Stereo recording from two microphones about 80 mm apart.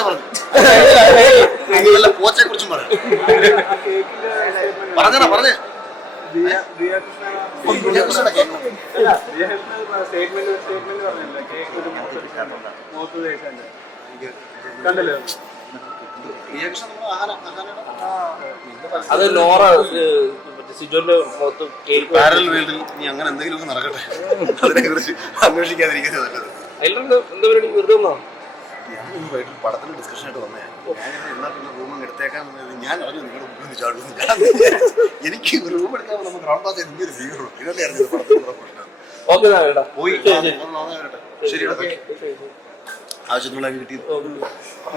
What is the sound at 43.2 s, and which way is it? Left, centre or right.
A man's voice, centre.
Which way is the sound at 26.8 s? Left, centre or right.
Left.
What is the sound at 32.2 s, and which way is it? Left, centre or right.
A man's voice, centre.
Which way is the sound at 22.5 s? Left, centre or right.
Centre.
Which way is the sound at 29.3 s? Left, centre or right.
Centre.